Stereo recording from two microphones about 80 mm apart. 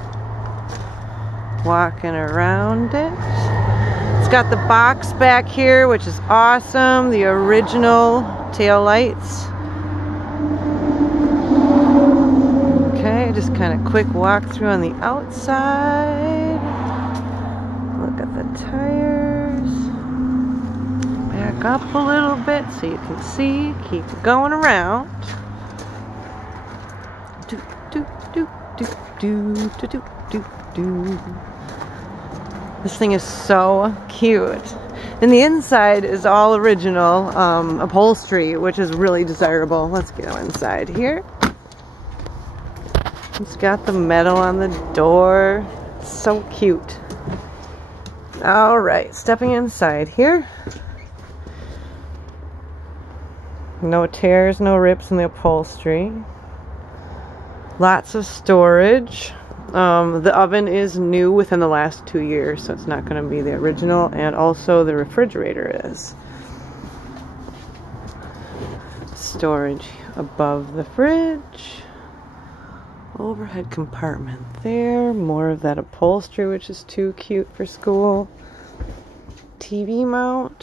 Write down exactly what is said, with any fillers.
Walking around it. It's got the box back here, which is awesome. The original tail lights. Okay, just kind of quick walk through on the outside. Look at the tires. Back up a little bit so you can see. Keep going around. Do do do do do do do do do. This thing is so cute. And the inside is all original um, upholstery, which is really desirable. Let's go inside here. It's got the metal on the door. So cute. All right, stepping inside here. No tears, no rips in the upholstery. Lots of storage. Um, the oven is new within the last two years, so it's not going to be the original, and also the refrigerator is. Storage above the fridge. Overhead compartment there. More of that upholstery, which is too cute for school. T V mount.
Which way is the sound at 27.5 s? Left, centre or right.
Centre.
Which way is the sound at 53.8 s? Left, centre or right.
Left.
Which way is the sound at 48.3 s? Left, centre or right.
Left.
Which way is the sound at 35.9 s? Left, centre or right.
Centre.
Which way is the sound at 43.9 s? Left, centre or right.
Centre.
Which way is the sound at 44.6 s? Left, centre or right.
Centre.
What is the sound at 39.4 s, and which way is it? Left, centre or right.
Speech, left.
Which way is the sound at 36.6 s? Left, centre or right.
Centre.